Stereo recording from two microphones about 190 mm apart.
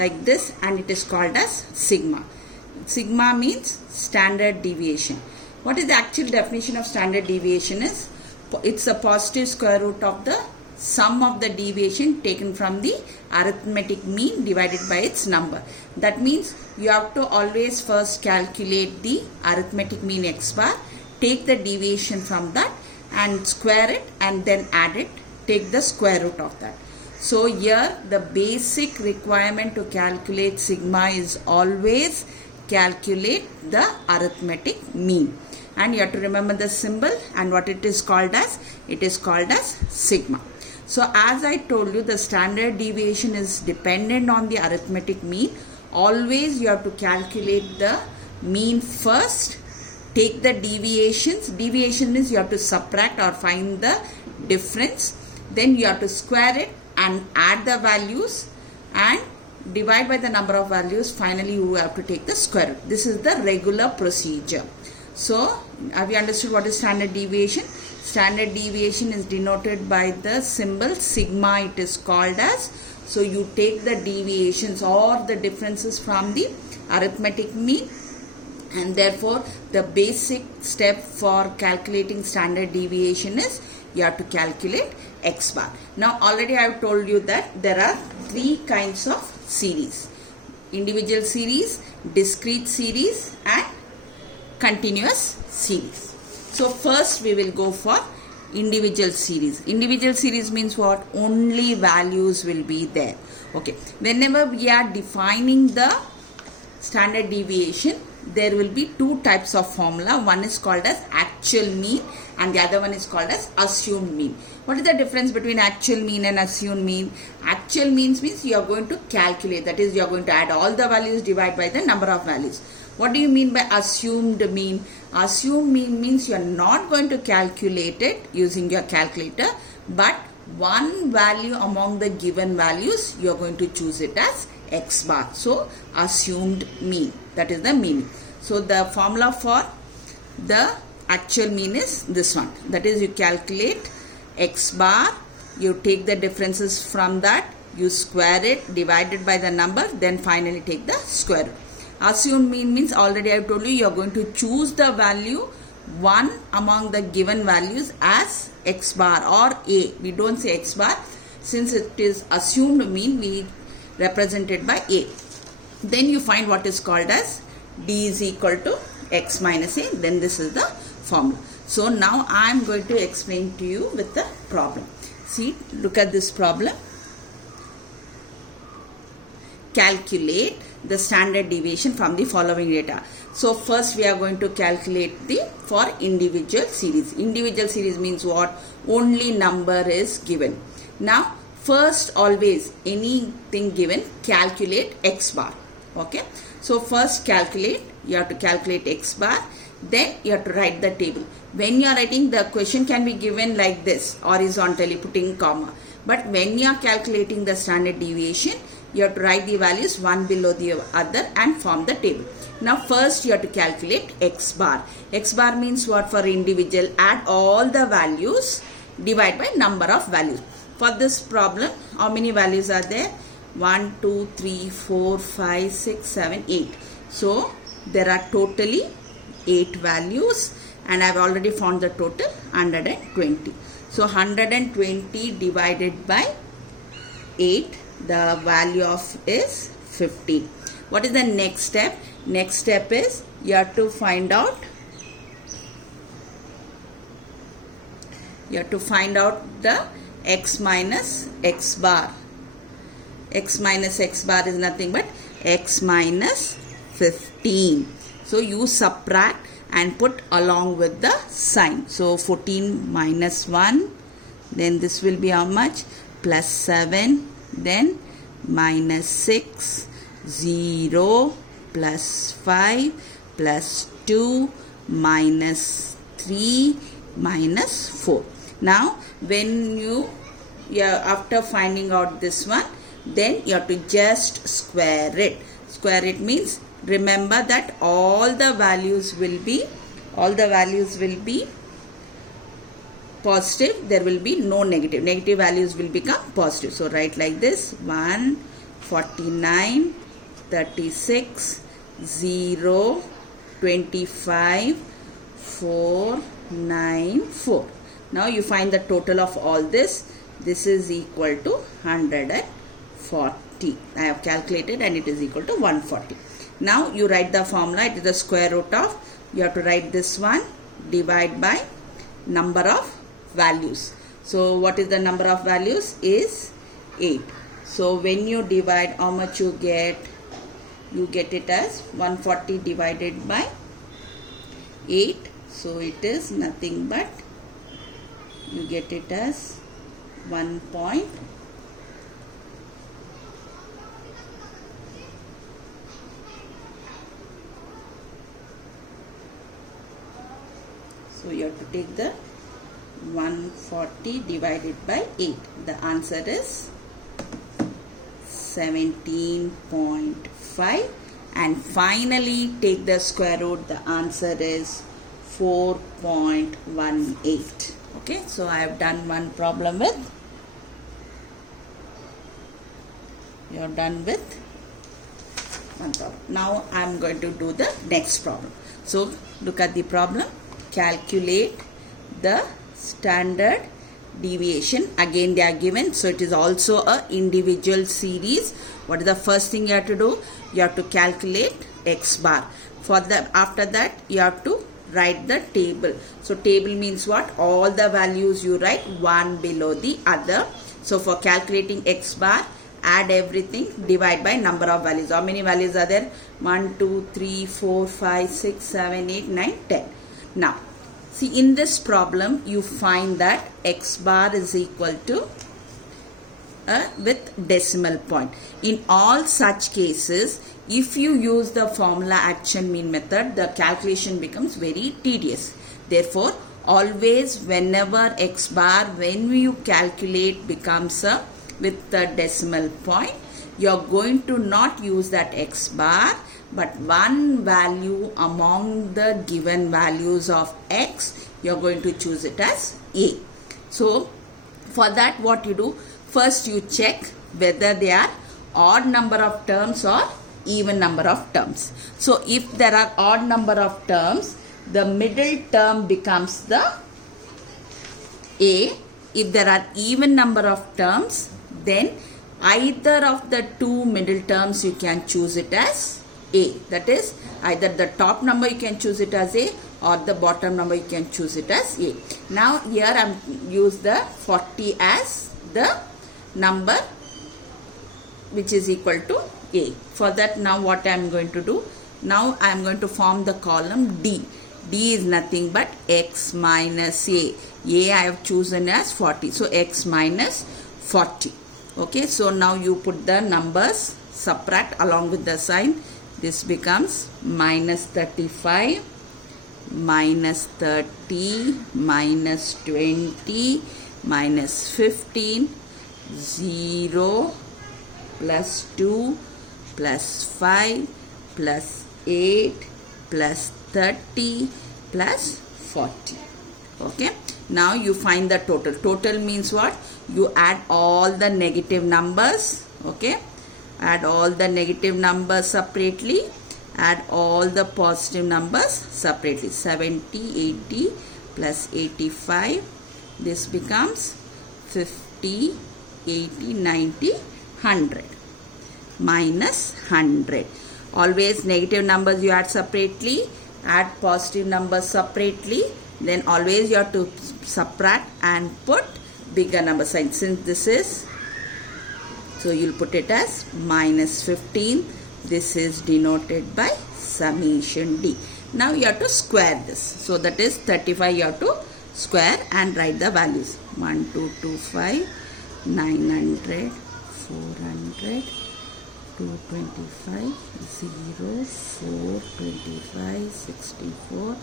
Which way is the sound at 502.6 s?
55° left (ahead or behind).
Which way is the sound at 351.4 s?
60° left (ahead or behind).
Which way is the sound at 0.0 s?
60° left (ahead or behind).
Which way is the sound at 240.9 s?
65° left (ahead or behind).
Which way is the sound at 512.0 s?
55° left (ahead or behind).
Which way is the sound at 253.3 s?
65° left (ahead or behind).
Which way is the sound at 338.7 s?
50° left (ahead or behind).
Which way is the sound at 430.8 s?
65° left (ahead or behind).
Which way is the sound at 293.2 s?
55° left (ahead or behind).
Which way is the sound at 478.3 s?
60° left (ahead or behind).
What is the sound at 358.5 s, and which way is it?
Speech, 60° left (ahead or behind).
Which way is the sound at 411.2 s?
65° left (ahead or behind).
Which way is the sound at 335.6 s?
50° left (ahead or behind).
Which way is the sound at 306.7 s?
65° left (ahead or behind).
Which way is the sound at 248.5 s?
60° left (ahead or behind).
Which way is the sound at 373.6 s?
40° left (ahead or behind).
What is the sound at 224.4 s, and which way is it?
A woman's voice, 65° left (ahead or behind).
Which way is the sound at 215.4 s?
70° left (ahead or behind).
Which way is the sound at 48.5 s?
65° left (ahead or behind).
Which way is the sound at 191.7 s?
60° left (ahead or behind).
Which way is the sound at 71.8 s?
60° left (ahead or behind).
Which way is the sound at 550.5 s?
65° left (ahead or behind).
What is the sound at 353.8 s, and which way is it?
A woman's voice, 60° left (ahead or behind).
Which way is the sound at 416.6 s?
70° left (ahead or behind).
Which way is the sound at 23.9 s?
65° left (ahead or behind).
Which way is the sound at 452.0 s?
70° left (ahead or behind).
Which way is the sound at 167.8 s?
55° left (ahead or behind).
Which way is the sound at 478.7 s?
60° left (ahead or behind).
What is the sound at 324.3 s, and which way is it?
A woman's voice, 50° left (ahead or behind).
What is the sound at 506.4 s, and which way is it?
A woman's voice, 65° left (ahead or behind).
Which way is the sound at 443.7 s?
65° left (ahead or behind).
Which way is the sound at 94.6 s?
65° left (ahead or behind).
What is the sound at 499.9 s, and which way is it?
Speech, 65° left (ahead or behind).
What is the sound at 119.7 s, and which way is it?
A woman's voice, 60° left (ahead or behind).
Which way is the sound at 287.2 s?
65° left (ahead or behind).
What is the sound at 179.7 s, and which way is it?
A woman's voice, 65° left (ahead or behind).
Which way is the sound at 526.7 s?
65° left (ahead or behind).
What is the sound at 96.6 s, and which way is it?
A woman's voice, 65° left (ahead or behind).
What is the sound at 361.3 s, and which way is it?
A woman's voice, 65° left (ahead or behind).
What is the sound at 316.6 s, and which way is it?
Speech, 60° left (ahead or behind).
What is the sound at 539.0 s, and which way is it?
A woman's voice, 65° left (ahead or behind).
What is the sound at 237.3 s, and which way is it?
A woman's voice, 50° left (ahead or behind).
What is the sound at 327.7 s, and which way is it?
Speech, 40° left (ahead or behind).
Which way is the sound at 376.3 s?
65° left (ahead or behind).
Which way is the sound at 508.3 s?
60° left (ahead or behind).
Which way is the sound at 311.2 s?
55° left (ahead or behind).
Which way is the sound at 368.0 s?
65° left (ahead or behind).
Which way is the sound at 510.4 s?
65° left (ahead or behind).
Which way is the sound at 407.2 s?
65° left (ahead or behind).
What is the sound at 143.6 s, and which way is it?
A woman's voice, 65° left (ahead or behind).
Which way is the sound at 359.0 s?
60° left (ahead or behind).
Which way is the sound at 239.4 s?
55° left (ahead or behind).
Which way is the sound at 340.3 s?
50° left (ahead or behind).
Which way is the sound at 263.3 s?
55° left (ahead or behind).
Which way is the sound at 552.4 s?
60° left (ahead or behind).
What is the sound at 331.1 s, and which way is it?
A woman's voice, 55° left (ahead or behind).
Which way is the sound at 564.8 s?
65° left (ahead or behind).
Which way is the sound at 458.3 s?
60° left (ahead or behind).